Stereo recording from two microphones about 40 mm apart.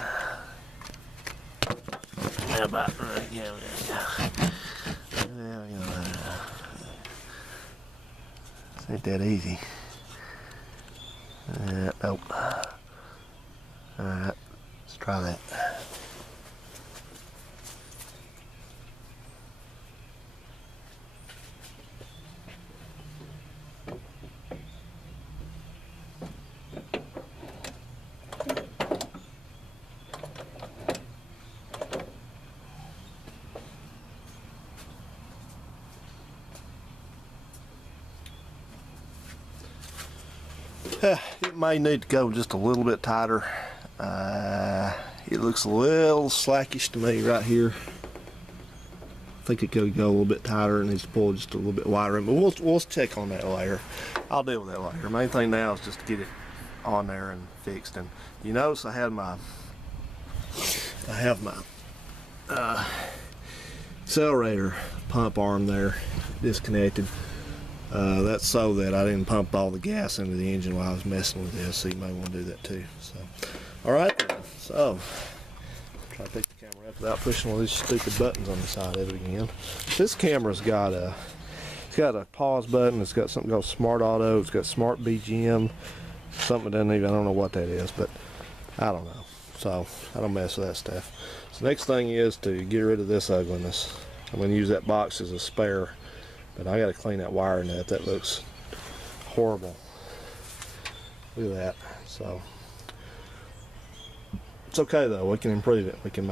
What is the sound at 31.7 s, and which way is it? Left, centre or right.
Power windows, centre.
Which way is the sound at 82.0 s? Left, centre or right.
Right.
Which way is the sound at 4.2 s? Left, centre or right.
Centre.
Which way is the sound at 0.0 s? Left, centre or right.
Centre.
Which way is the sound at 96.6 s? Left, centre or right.
Centre.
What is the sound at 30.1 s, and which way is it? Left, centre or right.
Sewing machine, centre.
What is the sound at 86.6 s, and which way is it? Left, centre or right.
Speech, right.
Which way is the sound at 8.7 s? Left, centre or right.
Centre.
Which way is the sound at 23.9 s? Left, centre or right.
Centre.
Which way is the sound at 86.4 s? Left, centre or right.
Centre.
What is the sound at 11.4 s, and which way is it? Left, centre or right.
Speech, centre.